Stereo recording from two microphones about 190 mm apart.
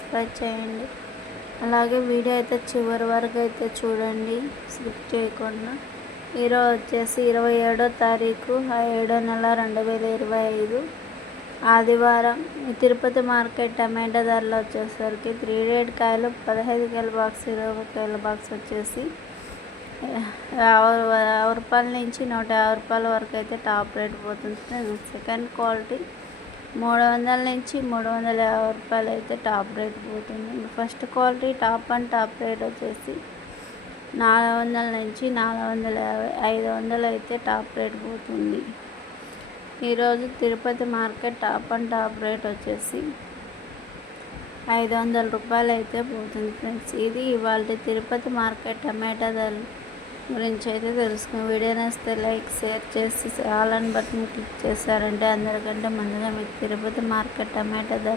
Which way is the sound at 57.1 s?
20° left (ahead or behind).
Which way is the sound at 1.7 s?
20° left (ahead or behind).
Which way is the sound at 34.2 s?
25° left (ahead or behind).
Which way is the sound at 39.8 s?
25° left (ahead or behind).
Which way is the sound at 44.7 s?
25° left (ahead or behind).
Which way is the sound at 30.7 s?
20° left (ahead or behind).